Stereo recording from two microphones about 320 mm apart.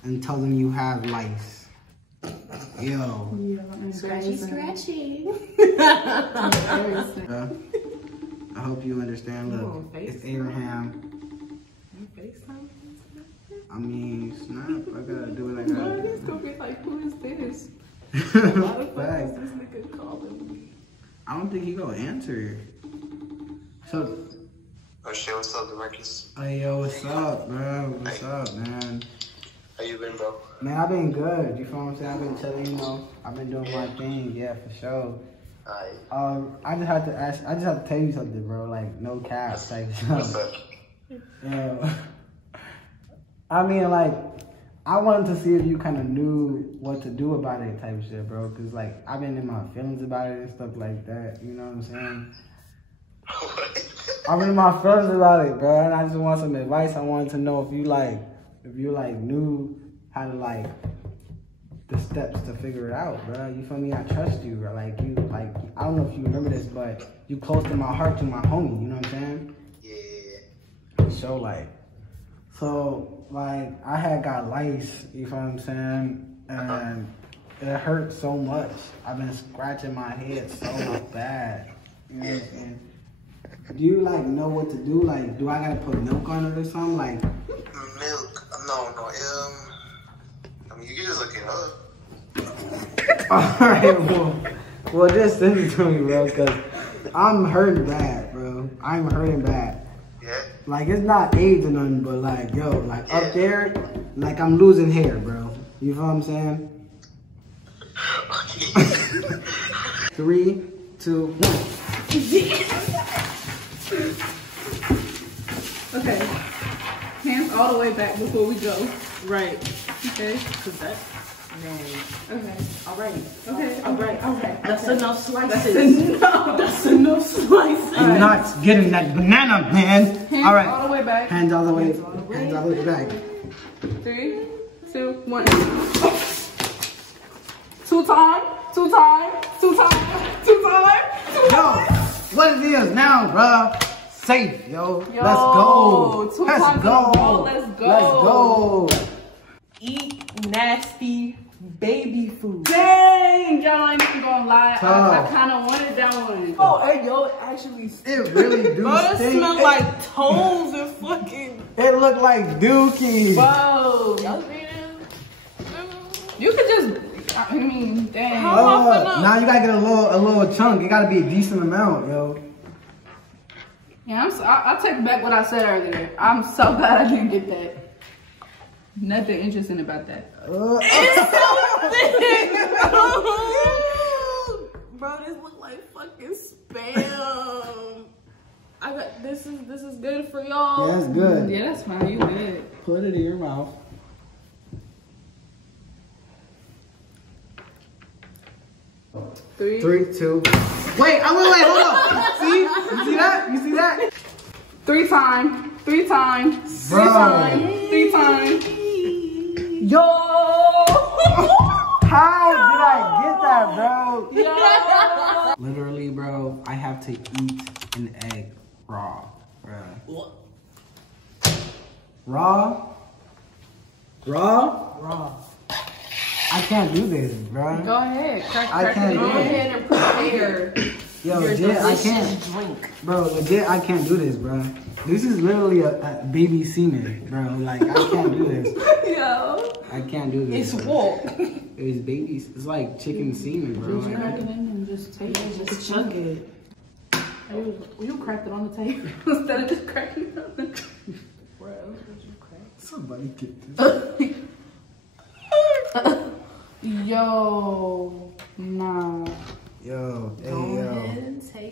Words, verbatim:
and tell them you have lice. Yo. Yeah, scratchy, scratchy. uh, I hope you understand. Look, it's Abraham. I mean, snap. I gotta do what I gotta do. He's gonna be like, who is this? Why the fuck is this nigga calling me? I don't think he gonna answer. So. Oh shit, what's up, DeMarcus? Hey, yo, what's up, bro? What's hey. up, man? How you been, bro? Man, I've been good. You feel what I'm saying? I've been telling you, know, I've been doing my thing, yeah, for sure. Alright. Um, I just have to ask, I just have to tell you something, bro. Like, no cap. Like, what's up? Yeah. I mean, like, I wanted to see if you kind of knew what to do about it type of shit, bro. Because, like, I've been in my feelings about it and stuff like that. You know what I'm saying? I'm in my feelings about it, bro. And I just want some advice. I wanted to know if you, like, if you, like, knew how to, like, the steps to figure it out, bro. You feel me? I trust you, bro. Like, you, like, I don't know if you remember this, but you close to my heart, to my homie. You know what I'm saying? Yeah. So, like, so, like, I had got lice, you feel what I'm saying? And it hurt so much. I've been scratching my head so bad. You know what I'm saying? Do you, like, know what to do? Like, do I gotta put milk on it or something? Like, milk? No, no. Um, I mean, you can just look it up. Alright, well, well, just send it to me, bro, because I'm hurting bad, bro. I'm hurting bad. Yeah. Like, it's not AIDS or nothing, but, like, yo, like, yeah. up there, like, I'm losing hair, bro. You feel what I'm saying? Three, two, one. Okay. Hands all the way back before we go. Right. Okay. Cause that's man. Okay. All right. Okay. All right. All right. That's okay. enough slices. That's enough. That's enough slices. I'm right. not getting that banana, man. Hands all right. all the way back. Hands all the way. Hands all the way, Hands all the way back. Three, two, one. Two time. Two time. Two time. Two time. Two time. Yo, what it is now, bro? Safe, yo. yo. Let's go. Two Let's times go. In a row. Let's go. Let's go. Eat nasty baby food. Dang, y'all, I ain't even gonna lie. I, I kind of wanted that one. Oh, hey, yo, actually, it really do Bro, it smell it, like toes and fucking. It look like dookie. Whoa. Y'all see that? You could just. I mean, dang. How uh, often now you gotta get a little, a little chunk. It gotta be a decent amount, yo. Yeah, I'm so, I, I take back what I said earlier. I'm so glad I didn't get that. Nothing interesting about that. Uh, it's so thick, bro. Bro, this look like fucking spam. I got this is this is good for y'all. Yeah, that's good. Yeah, that's fine. You good. Put it in your mouth. Three, Three two. Wait, I wait, wait, hold on. See? You see that? You see that? Three times. Three times. Three times. Three times. Yo! How did I get that, bro? Yo! Literally, bro, I have to eat an egg raw, bro. What? Raw? Raw? Raw. I can't do this, bro. Go ahead. Crack, crack I can't Go do ahead and prepare Yo, your legit, I can't. Drink. Bro, legit, I can't do this, bro. This is literally a, a baby semen, bro. Like, I can't do this. Yo. I can't do this. It's what? It's babies. It's like chicken semen, bro. Just crack it in and just take it. Just chug it. You, you cracked it on the table instead of just cracking it on the table. Where else would you crack? Somebody get this. Yo, nah. Yo, hey, Go yo. ahead and take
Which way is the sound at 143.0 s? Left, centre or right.
Centre.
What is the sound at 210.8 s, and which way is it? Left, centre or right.
Music, centre.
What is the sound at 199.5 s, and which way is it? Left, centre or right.
Speech, centre.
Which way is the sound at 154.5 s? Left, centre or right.
Left.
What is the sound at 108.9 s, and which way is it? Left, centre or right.
Laughter, centre.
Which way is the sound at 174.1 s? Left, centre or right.
Centre.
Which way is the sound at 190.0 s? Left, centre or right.
Centre.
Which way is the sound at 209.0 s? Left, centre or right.
Centre.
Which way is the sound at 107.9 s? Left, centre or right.
Centre.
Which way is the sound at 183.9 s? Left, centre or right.
Centre.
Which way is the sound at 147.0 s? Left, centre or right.
Left.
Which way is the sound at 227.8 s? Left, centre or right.
Centre.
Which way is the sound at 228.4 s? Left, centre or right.
Centre.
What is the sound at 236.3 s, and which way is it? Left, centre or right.
Speech, centre.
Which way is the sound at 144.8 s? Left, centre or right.
Centre.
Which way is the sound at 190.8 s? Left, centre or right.
Centre.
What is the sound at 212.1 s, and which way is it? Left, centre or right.
Cat, centre.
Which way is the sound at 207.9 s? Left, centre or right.
Left.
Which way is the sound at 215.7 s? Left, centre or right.
Centre.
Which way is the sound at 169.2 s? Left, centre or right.
Centre.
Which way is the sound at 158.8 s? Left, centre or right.
Centre.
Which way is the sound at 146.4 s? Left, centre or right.
Centre.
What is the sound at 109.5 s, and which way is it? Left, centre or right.
Chuckle, centre.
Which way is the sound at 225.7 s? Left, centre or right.
Centre.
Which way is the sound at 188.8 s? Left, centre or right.
Centre.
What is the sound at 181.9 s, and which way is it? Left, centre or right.
Speech, centre.